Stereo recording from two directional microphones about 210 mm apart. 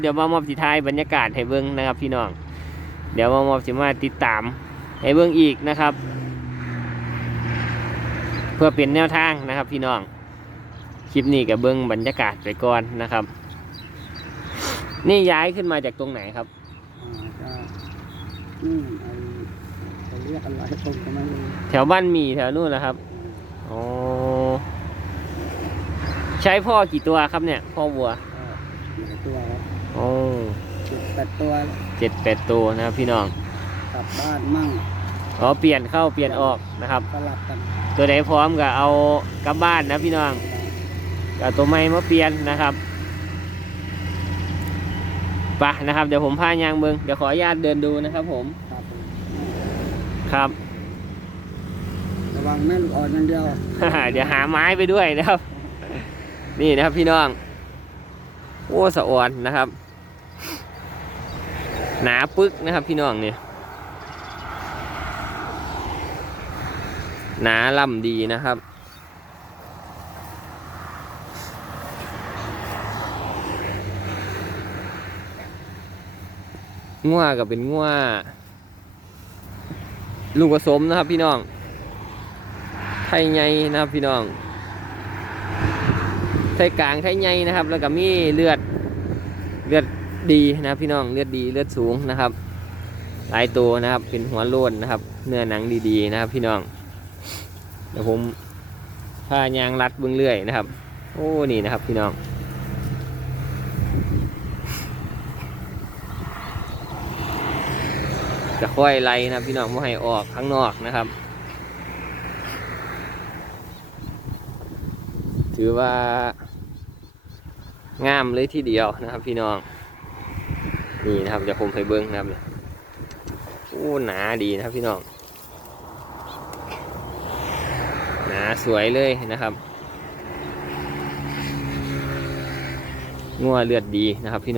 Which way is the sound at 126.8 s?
25° left (ahead or behind).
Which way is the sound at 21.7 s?
5° right (ahead or behind).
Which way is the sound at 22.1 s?
15° right (ahead or behind).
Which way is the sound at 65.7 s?
30° left (ahead or behind).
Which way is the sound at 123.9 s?
Centre (ahead or behind).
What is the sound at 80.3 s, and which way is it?
Speech, 10° right (ahead or behind).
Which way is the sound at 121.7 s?
5° right (ahead or behind).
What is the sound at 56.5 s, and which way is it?
Speech, centre (ahead or behind).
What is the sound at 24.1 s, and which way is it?
Vehicle, centre (ahead or behind).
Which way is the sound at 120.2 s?
35° left (ahead or behind).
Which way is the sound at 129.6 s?
30° left (ahead or behind).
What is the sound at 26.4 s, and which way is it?
Speech, 5° right (ahead or behind).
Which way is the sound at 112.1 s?
45° left (ahead or behind).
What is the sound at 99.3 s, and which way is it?
Speech, 25° right (ahead or behind).